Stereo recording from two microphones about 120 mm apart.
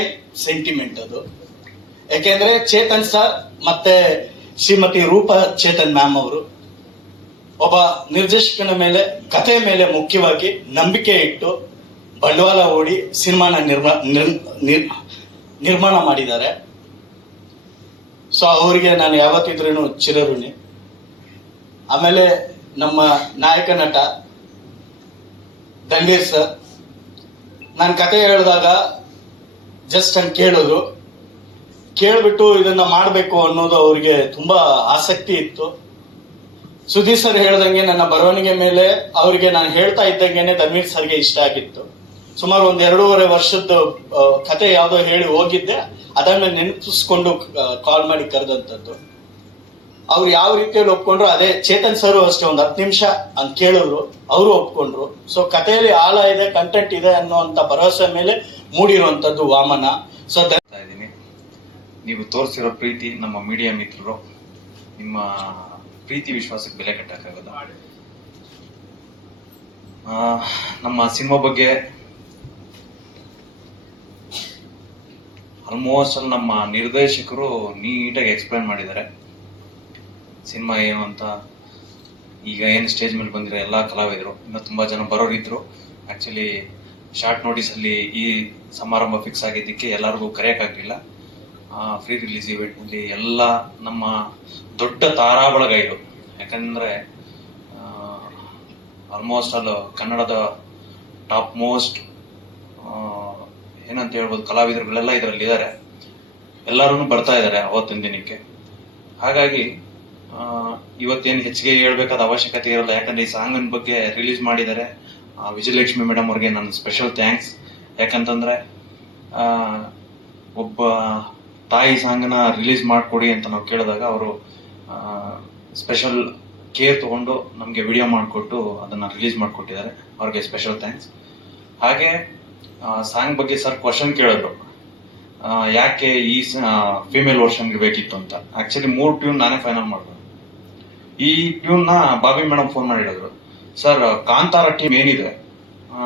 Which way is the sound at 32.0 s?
45° right (ahead or behind).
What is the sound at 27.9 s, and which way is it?
A man's voice, 40° right (ahead or behind).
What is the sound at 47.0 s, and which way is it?
Speech, 50° right (ahead or behind).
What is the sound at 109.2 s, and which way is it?
A man's voice, 45° right (ahead or behind).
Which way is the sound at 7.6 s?
45° right (ahead or behind).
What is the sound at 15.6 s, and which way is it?
Speech, 50° right (ahead or behind).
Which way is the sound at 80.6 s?
45° right (ahead or behind).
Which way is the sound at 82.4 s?
45° right (ahead or behind).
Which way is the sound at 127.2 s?
50° right (ahead or behind).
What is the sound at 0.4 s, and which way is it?
Speech, 50° right (ahead or behind).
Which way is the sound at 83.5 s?
45° right (ahead or behind).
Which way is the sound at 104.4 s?
45° right (ahead or behind).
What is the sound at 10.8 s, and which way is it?
Speech, 50° right (ahead or behind).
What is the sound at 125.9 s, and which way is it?
Speech, 40° right (ahead or behind).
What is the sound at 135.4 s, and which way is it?
Speech, 50° right (ahead or behind).